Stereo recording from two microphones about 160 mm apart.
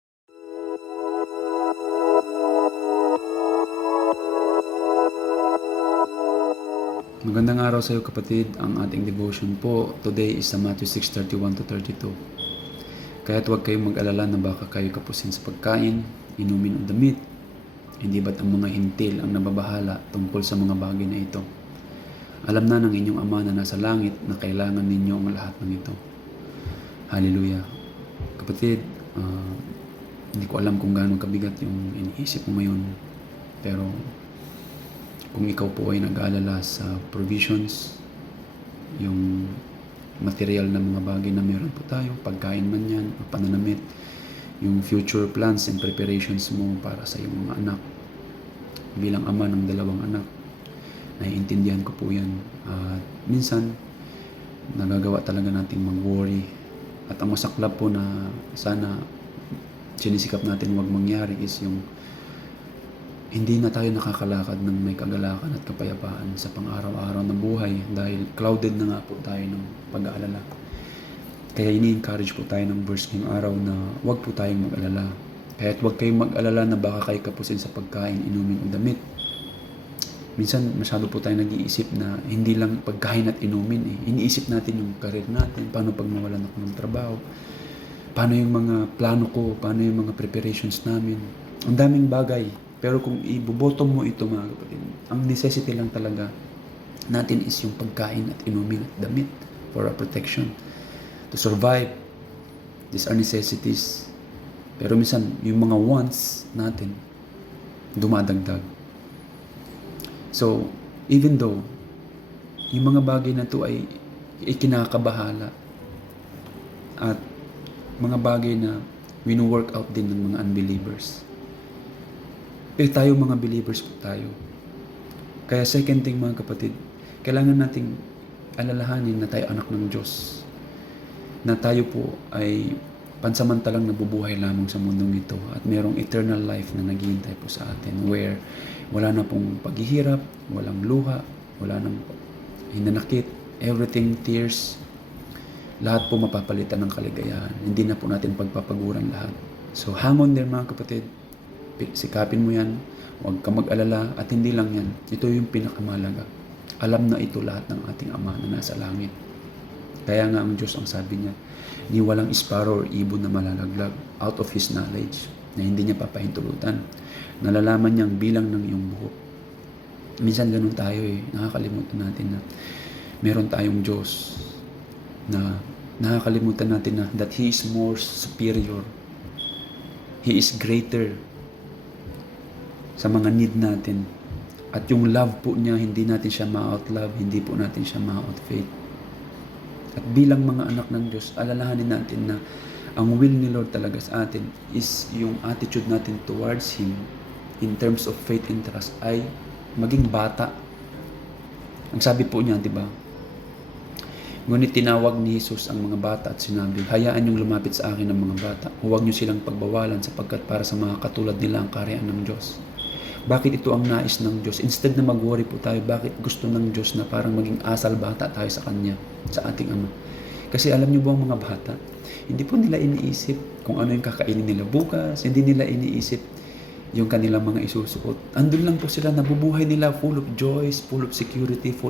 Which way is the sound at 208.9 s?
15° right (ahead or behind).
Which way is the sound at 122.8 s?
15° right (ahead or behind).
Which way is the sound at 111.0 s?
15° right (ahead or behind).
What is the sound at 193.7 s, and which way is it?
Speech, 15° right (ahead or behind).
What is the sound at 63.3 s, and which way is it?
Speech, 15° right (ahead or behind).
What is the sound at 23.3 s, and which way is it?
Speech, 15° right (ahead or behind).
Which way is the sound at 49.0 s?
15° right (ahead or behind).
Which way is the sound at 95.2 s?
15° right (ahead or behind).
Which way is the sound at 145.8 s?
15° right (ahead or behind).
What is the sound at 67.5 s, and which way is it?
Speech, 15° right (ahead or behind).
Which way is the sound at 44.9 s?
15° right (ahead or behind).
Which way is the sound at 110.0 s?
20° right (ahead or behind).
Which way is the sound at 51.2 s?
15° right (ahead or behind).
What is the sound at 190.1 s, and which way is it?
Speech, 15° right (ahead or behind).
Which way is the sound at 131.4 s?
15° right (ahead or behind).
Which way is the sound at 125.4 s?
15° right (ahead or behind).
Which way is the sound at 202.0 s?
10° right (ahead or behind).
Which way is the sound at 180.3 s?
15° right (ahead or behind).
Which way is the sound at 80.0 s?
15° right (ahead or behind).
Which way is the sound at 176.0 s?
15° right (ahead or behind).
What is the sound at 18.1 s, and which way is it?
Speech, 20° right (ahead or behind).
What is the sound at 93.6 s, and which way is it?
Speech, 5° right (ahead or behind).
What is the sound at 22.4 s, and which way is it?
Speech, 20° right (ahead or behind).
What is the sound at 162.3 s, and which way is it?
Speech, 15° right (ahead or behind).